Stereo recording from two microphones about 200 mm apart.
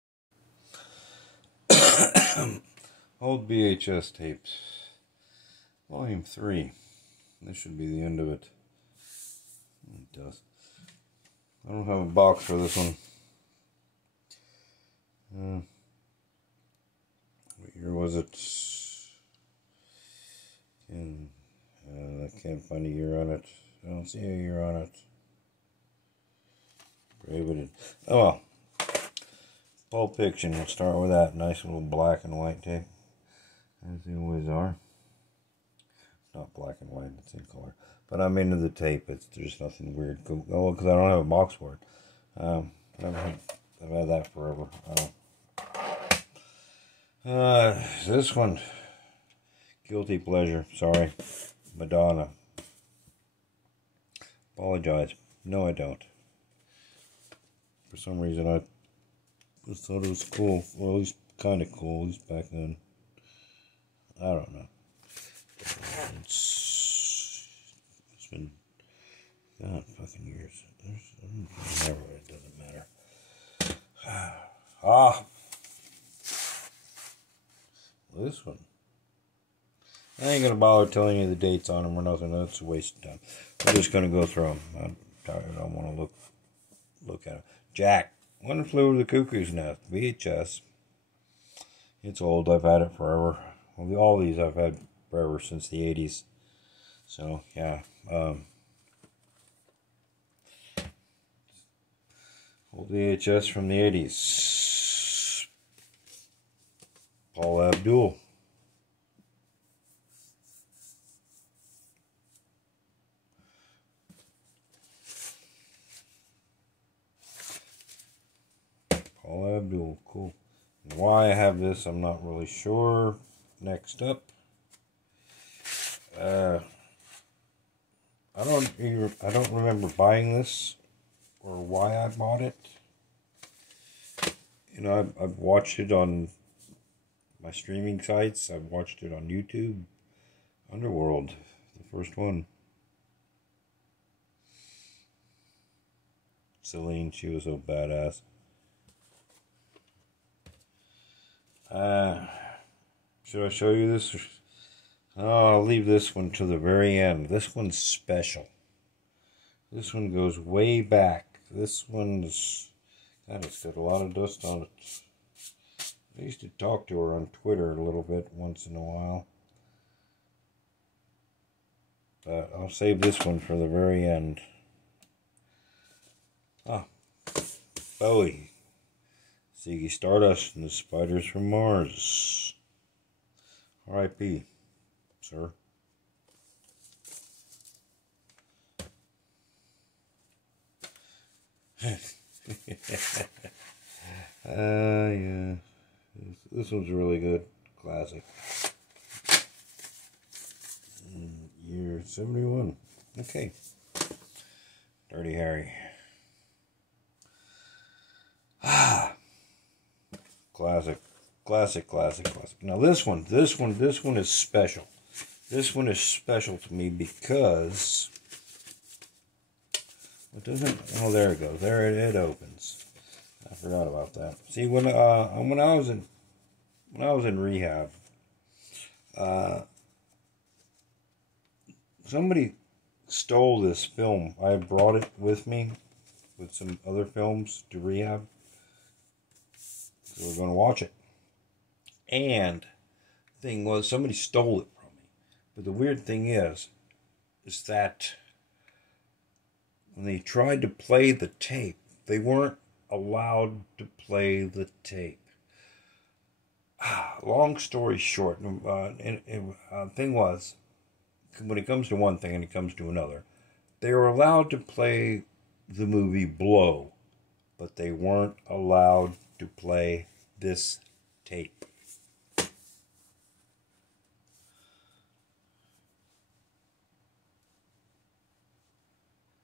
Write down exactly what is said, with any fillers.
Old V H S tapes, volume three. This should be the end of it. It does. I don't have a box for this one. Uh, what year was it? And, uh, I can't find a year on it. I don't see a year on it. Prohibited. Oh well. Pulp Fiction. We'll start with that. Nice little black and white tape, as they always are. It's not black and white. It's in color. But I'm into the tape. It's there's nothing weird. Oh, because I don't have a box for it. Um, I've had, I've had that forever. Uh, uh, this one, guilty pleasure. Sorry, Madonna. Apologize. No, I don't. For some reason, I just thought it was cool. Well, at least kind of cool. At least back then. I don't know. It's, it's been God fucking years. There's never. It doesn't matter. Ah, this one. I ain't gonna bother telling you the dates on them or nothing. That's a waste of time. I'm just gonna go through them. I'm tired. I don't want to look look at them. Jack. One Flew Over the Cuckoo's Nest. V H S. It's old. I've had it forever. Well, all these I've had forever since the eighties. So yeah. Um, old V H S from the eighties. Paula Abdul. Paula Abdul, cool. Why I have this, I'm not really sure. Next up, uh, I don't even, I don't remember buying this or why I bought it. You know, I've, I've watched it on my streaming sites. I've watched it on YouTube. Underworld, the first one. Celine, she was so badass. Uh, should I show you this? Oh, I'll leave this one to the very end. This one's special. This one goes way back. This one's... God, it's got a lot of dust on it. I used to talk to her on Twitter a little bit once in a while. But I'll save this one for the very end. Ah, Bowie. Ziggy Stardust and the Spiders from Mars. R I P, sir. uh, yeah. This, this one's really good. Classic. Year seventy-one. Okay. Dirty Harry. Ah. Classic, classic, classic, classic. Now this one, this one, this one is special. This one is special to me because it doesn't. Oh, there it goes. There it, it opens. I forgot about that. See, when uh when I was in when I was in rehab, uh, somebody stole this film. I brought it with me with some other films to rehab. So we're going to watch it. And the thing was, somebody stole it from me. But the weird thing is, is that when they tried to play the tape, they weren't allowed to play the tape. Ah, long story short, uh, and, and uh, thing was, when it comes to one thing and it comes to another, they were allowed to play the movie Blow, but they weren't allowed to play this tape.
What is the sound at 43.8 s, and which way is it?
Speech, 35° left (ahead or behind).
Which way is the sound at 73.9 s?
45° left (ahead or behind).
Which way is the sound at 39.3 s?
35° left (ahead or behind).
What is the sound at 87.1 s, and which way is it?
Speech, 35° left (ahead or behind).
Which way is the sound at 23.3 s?
45° left (ahead or behind).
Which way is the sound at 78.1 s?
50° left (ahead or behind).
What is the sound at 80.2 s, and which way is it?
Speech, 50° left (ahead or behind).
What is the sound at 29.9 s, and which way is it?
Speech, 25° left (ahead or behind).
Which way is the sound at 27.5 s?
40° left (ahead or behind).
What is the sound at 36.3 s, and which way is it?
Speech, 20° left (ahead or behind).